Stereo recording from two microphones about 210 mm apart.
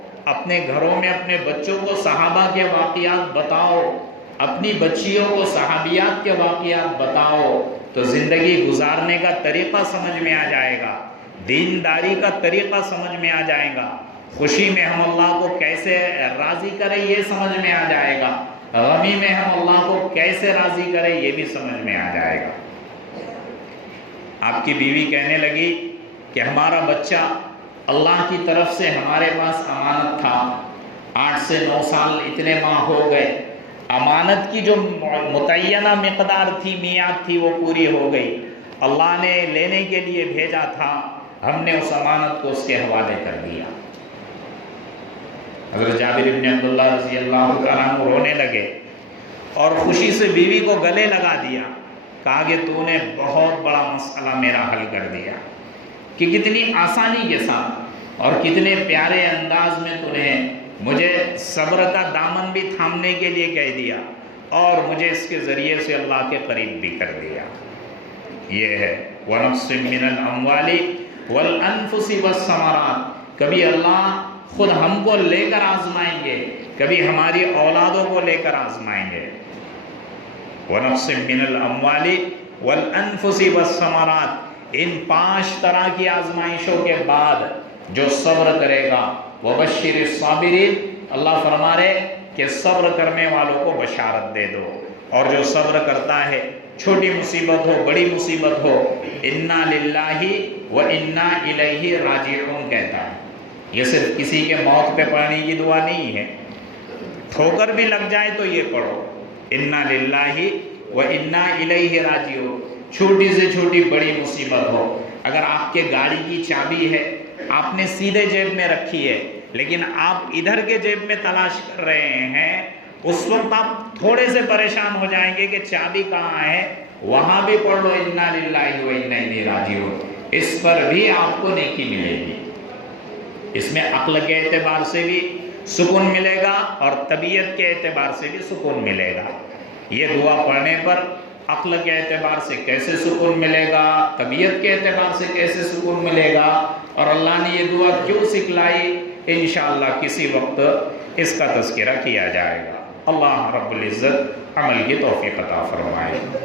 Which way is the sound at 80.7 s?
50° left (ahead or behind).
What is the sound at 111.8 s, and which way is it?
A man's voice, 45° left (ahead or behind).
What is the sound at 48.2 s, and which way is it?
Speech, 50° left (ahead or behind).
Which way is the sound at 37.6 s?
50° left (ahead or behind).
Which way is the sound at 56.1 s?
45° left (ahead or behind).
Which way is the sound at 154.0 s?
50° left (ahead or behind).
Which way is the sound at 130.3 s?
45° left (ahead or behind).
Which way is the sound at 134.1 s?
45° left (ahead or behind).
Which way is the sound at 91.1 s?
45° left (ahead or behind).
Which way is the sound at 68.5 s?
50° left (ahead or behind).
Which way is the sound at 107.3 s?
50° left (ahead or behind).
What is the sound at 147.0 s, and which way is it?
A man's voice, 45° left (ahead or behind).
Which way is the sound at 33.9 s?
45° left (ahead or behind).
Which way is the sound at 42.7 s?
50° left (ahead or behind).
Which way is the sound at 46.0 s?
45° left (ahead or behind).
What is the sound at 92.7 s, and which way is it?
A man's voice, 50° left (ahead or behind).